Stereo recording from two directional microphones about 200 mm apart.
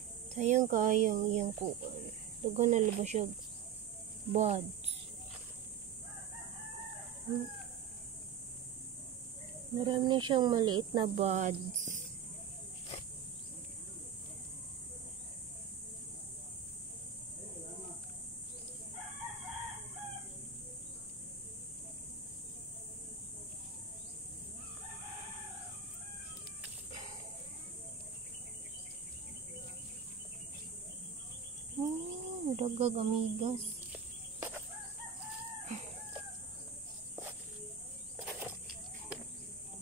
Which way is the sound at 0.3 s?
35° right (ahead or behind).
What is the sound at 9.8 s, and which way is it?
Speech, 25° right (ahead or behind).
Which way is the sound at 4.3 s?
35° right (ahead or behind).